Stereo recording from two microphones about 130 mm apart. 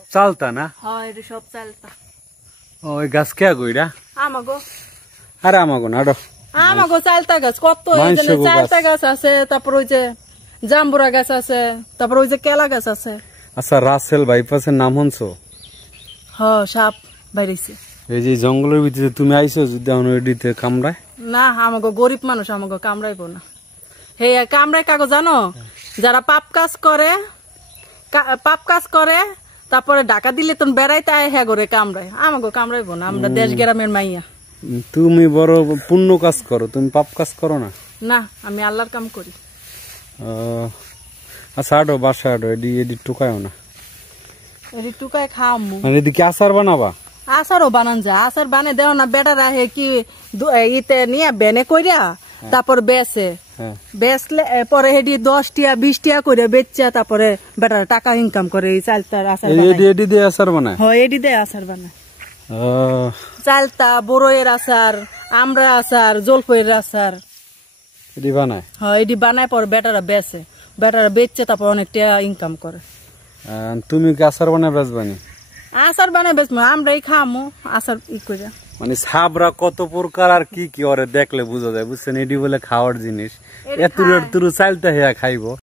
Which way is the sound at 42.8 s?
30° left (ahead or behind).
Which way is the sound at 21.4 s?
30° left (ahead or behind).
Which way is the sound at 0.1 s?
10° right (ahead or behind).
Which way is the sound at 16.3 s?
35° left (ahead or behind).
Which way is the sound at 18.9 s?
25° left (ahead or behind).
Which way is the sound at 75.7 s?
45° left (ahead or behind).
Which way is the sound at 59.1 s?
50° left (ahead or behind).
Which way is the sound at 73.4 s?
25° left (ahead or behind).